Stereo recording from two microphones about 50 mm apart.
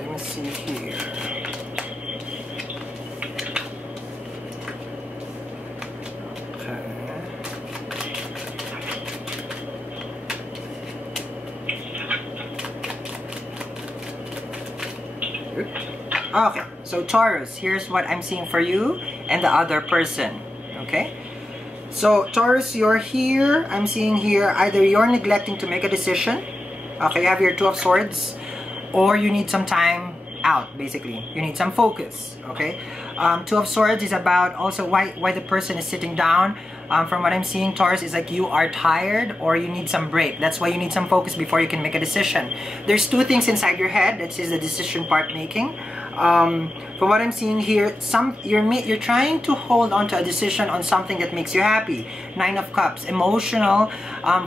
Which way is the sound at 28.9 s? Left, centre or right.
Centre.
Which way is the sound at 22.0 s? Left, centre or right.
Centre.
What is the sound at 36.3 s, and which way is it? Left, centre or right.
Speech, centre.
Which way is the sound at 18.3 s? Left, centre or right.
Centre.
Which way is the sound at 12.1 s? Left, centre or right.
Right.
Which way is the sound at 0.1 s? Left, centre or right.
Centre.